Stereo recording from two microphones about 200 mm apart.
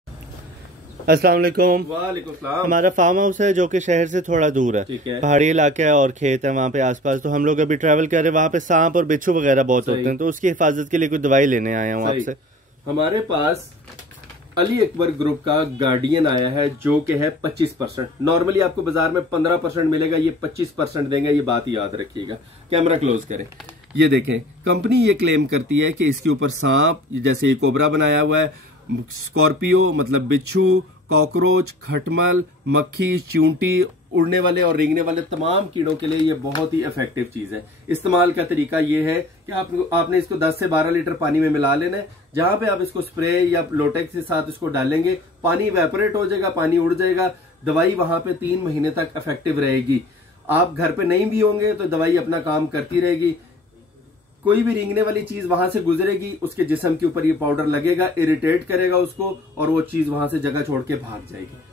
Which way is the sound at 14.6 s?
20° right (ahead or behind).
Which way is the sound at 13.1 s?
15° right (ahead or behind).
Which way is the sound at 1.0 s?
50° right (ahead or behind).